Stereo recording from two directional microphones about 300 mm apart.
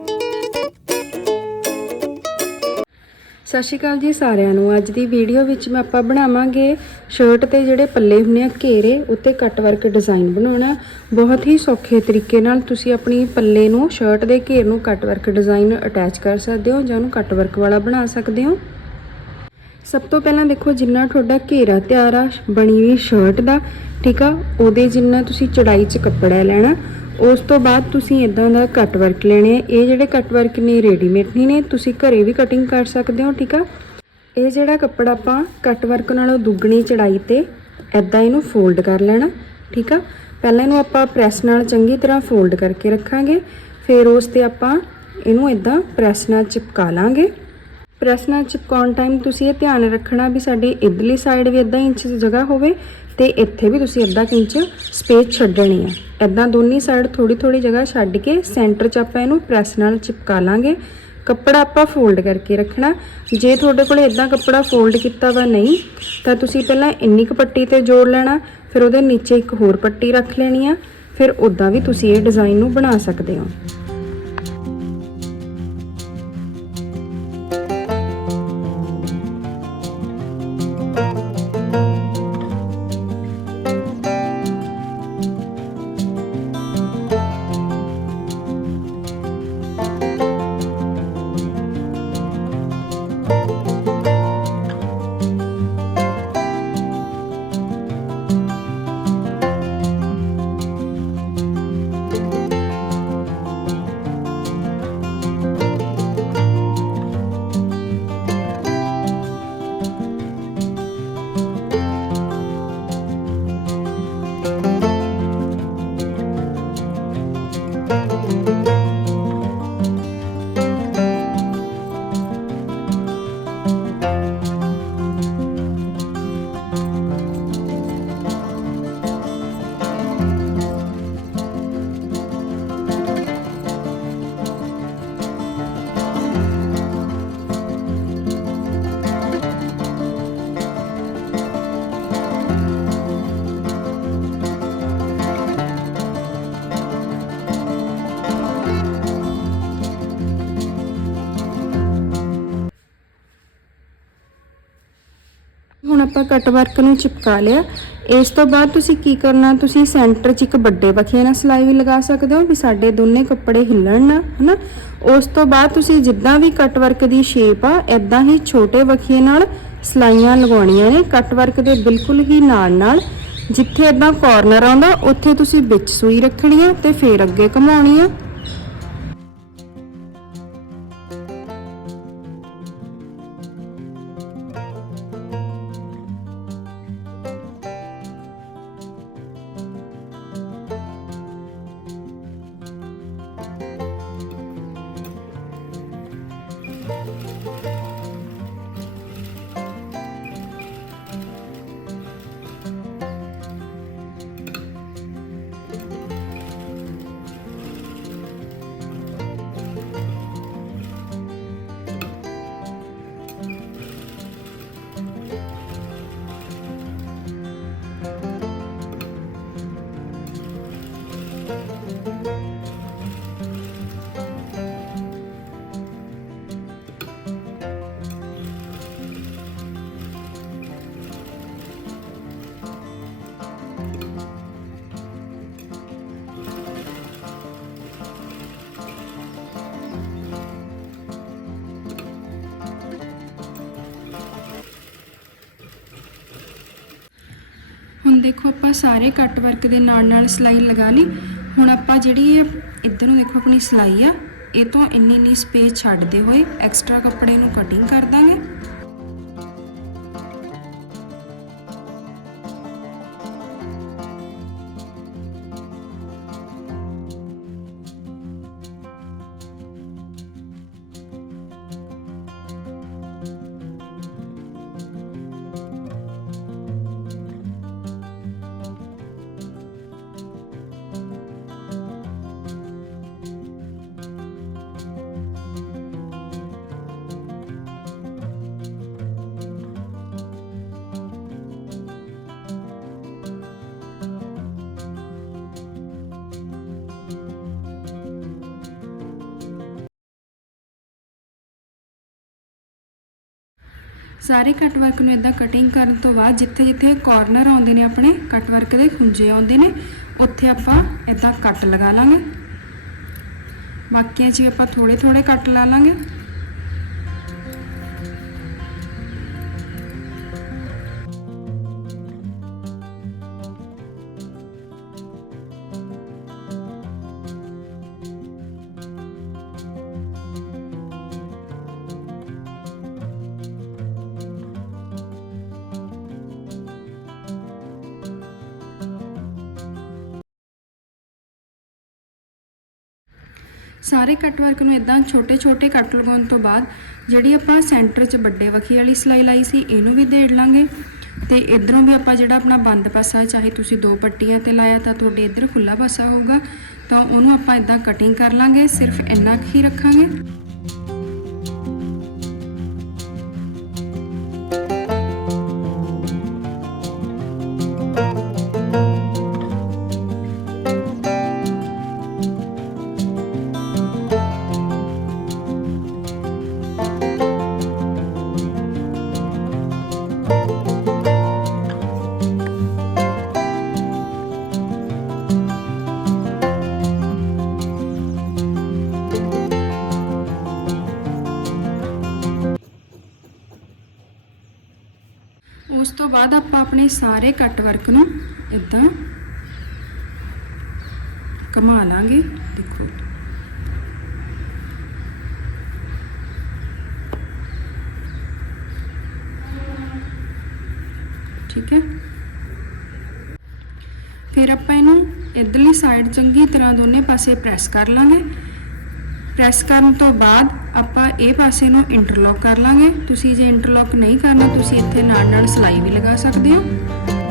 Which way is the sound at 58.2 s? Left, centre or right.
Left.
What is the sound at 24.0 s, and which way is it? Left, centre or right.
A woman's voice, left.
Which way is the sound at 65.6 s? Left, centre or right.
Centre.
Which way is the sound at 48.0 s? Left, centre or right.
Left.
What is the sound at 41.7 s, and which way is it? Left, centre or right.
A woman's voice, centre.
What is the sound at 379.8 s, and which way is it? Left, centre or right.
Music, centre.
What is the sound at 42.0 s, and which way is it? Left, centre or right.
A woman's voice, left.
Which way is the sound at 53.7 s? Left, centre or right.
Centre.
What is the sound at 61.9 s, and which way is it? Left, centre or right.
A woman's voice, left.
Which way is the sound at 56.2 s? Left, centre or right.
Left.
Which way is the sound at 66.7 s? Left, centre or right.
Left.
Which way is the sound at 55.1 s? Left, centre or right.
Centre.